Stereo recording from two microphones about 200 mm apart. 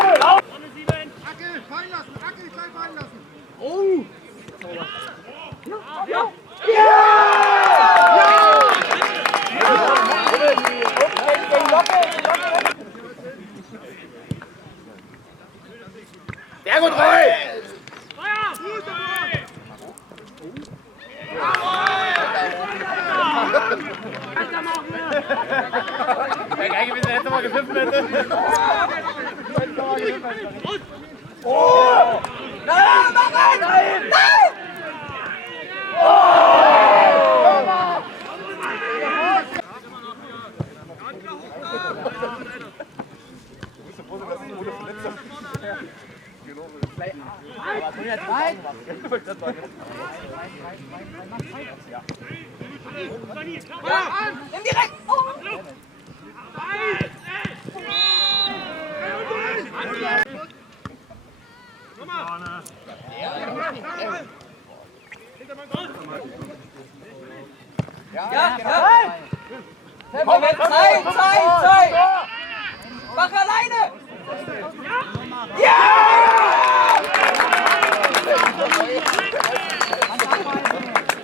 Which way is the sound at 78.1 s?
10° left (ahead or behind).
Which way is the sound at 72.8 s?
10° left (ahead or behind).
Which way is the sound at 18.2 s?
Centre (ahead or behind).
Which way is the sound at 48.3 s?
15° left (ahead or behind).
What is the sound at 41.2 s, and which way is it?
Speech, 15° left (ahead or behind).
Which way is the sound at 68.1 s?
15° left (ahead or behind).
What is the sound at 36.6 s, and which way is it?
Crowd, 10° left (ahead or behind).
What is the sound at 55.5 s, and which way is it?
Speech, centre (ahead or behind).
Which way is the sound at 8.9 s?
5° left (ahead or behind).